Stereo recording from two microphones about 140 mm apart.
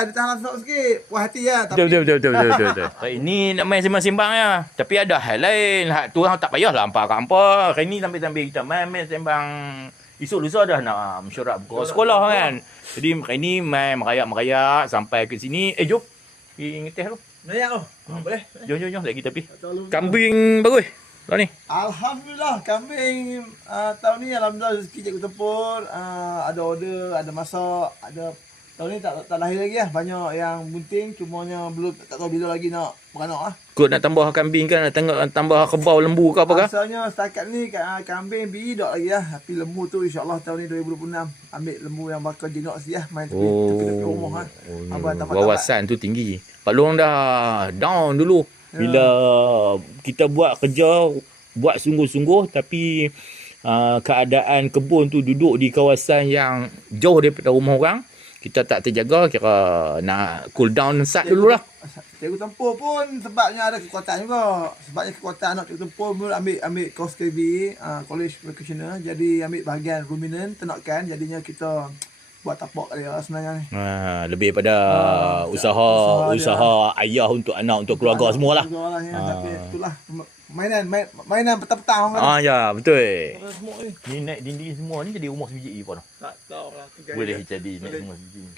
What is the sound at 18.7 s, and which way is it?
Speech, centre (ahead or behind).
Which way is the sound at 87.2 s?
5° left (ahead or behind).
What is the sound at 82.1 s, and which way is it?
Speech, 30° right (ahead or behind).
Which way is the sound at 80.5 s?
60° left (ahead or behind).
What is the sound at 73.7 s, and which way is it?
Speech, 35° right (ahead or behind).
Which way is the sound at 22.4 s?
45° left (ahead or behind).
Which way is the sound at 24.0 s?
30° left (ahead or behind).